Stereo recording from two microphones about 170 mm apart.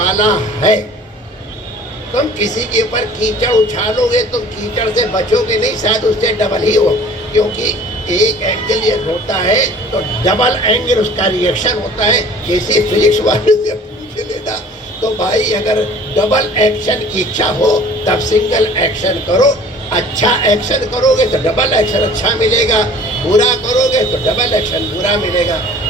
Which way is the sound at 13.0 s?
45° left (ahead or behind).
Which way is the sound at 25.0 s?
45° left (ahead or behind).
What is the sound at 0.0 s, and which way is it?
A man's voice, 45° left (ahead or behind).